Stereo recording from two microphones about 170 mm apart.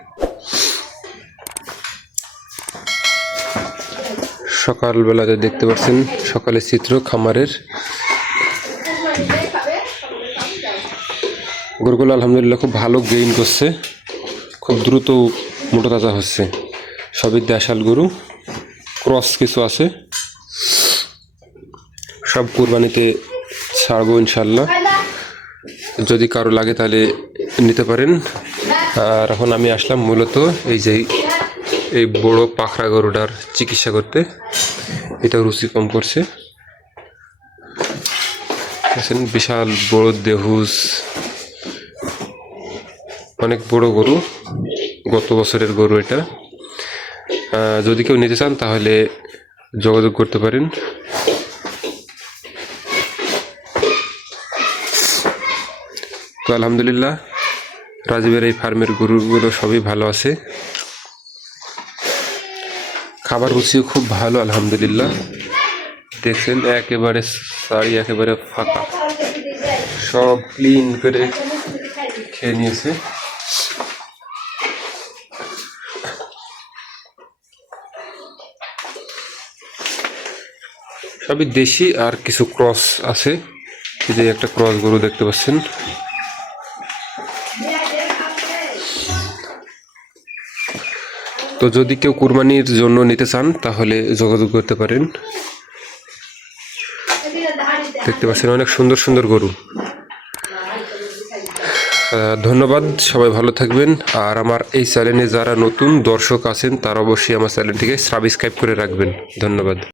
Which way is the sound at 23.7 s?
45° right (ahead or behind).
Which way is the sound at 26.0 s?
25° right (ahead or behind).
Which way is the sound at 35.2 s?
25° right (ahead or behind).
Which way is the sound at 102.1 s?
30° right (ahead or behind).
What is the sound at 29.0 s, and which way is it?
Speech, 30° right (ahead or behind).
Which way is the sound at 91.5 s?
25° right (ahead or behind).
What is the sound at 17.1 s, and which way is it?
Speech, 35° right (ahead or behind).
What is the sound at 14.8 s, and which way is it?
Speech, 35° right (ahead or behind).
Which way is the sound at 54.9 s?
15° right (ahead or behind).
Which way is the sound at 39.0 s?
5° right (ahead or behind).